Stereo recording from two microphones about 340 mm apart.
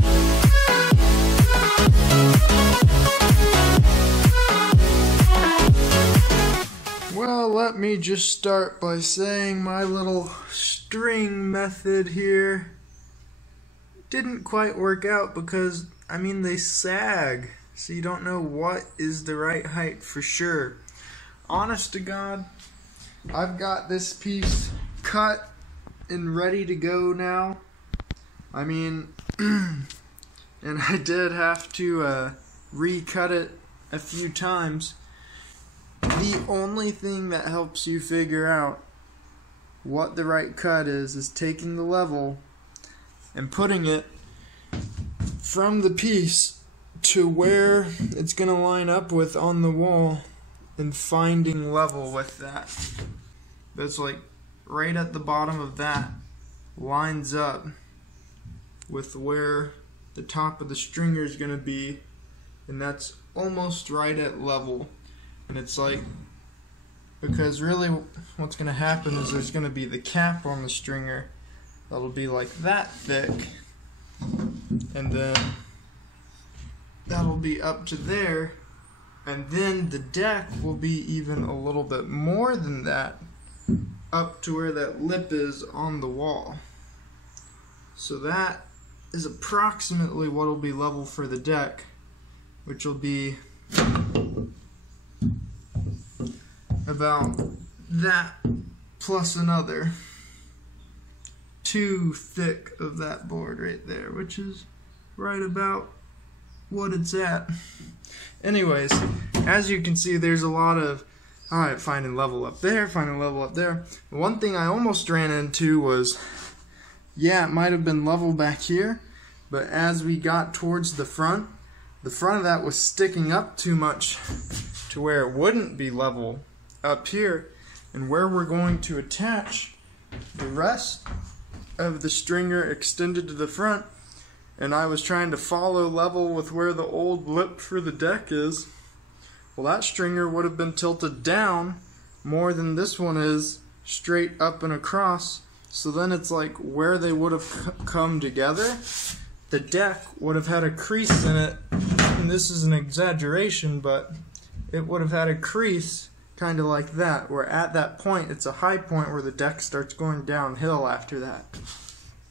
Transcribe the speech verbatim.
Well, let me just start by saying my little string method here didn't quite work out because, I mean, they sag, so you don't know what is the right height for sure. Honest to God, I've got this piece cut and ready to go now. I mean, and I did have to uh, recut it a few times. The only thing that helps you figure out what the right cut is is taking the level and putting it from the piece to where it's going to line up with on the wall and finding level with that. That's like right at the bottom of that lines up with where the top of the stringer is going to be, and that's almost right at level. And it's like, because really what's going to happen is there's going to be the cap on the stringer that'll be like that thick, and then that'll be up to there, and then the deck will be even a little bit more than that up to where that lip is on the wall. So that is approximately what will be level for the deck, which will be about that plus another two thick of that board right there, which is right about what it's at. Anyways, as you can see, there's a lot of alright, finding level up there, finding level up there. One thing I almost ran into was, yeah, it might have been level back here, but as we got towards the front, the front of that was sticking up too much to where it wouldn't be level up here, and where we're going to attach the rest of the stringer extended to the front, and I was trying to follow level with where the old lip for the deck is. Well, that stringer would have been tilted down more than this one is straight up and across, so then it's like where they would have come together, the deck would have had a crease in it, and this is an exaggeration, but it would have had a crease kind of like that, where at that point it's a high point where the deck starts going downhill after that.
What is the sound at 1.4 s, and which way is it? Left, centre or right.
Music, centre.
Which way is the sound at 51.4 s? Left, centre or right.
Centre.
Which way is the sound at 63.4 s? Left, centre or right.
Centre.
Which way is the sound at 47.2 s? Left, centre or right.
Right.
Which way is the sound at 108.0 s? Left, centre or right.
Centre.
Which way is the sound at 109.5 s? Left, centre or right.
Centre.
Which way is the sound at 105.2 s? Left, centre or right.
Centre.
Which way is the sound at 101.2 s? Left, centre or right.
Centre.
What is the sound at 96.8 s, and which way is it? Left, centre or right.
Speech, centre.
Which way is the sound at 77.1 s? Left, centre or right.
Centre.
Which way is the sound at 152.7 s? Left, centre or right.
Right.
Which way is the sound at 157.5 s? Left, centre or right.
Right.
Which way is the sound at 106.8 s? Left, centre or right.
Centre.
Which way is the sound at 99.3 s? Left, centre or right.
Centre.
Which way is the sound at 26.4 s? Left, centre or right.
Right.